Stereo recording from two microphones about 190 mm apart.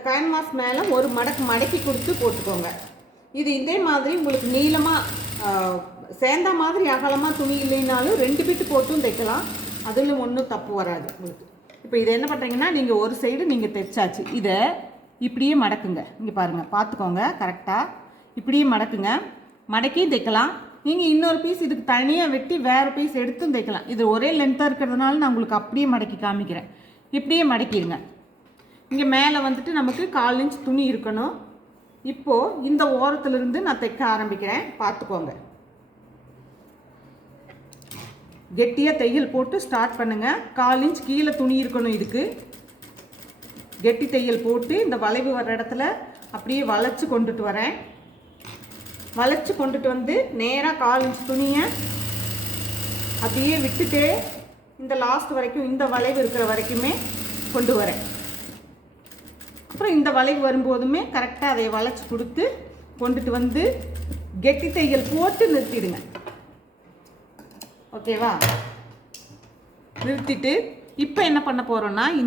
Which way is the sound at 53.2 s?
15° left (ahead or behind).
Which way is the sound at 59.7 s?
15° left (ahead or behind).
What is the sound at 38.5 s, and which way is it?
A woman's voice, 15° left (ahead or behind).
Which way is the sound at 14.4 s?
10° left (ahead or behind).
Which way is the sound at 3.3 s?
15° left (ahead or behind).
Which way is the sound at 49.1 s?
10° left (ahead or behind).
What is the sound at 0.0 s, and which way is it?
A woman's voice, 15° left (ahead or behind).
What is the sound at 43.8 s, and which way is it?
A woman's voice, 10° left (ahead or behind).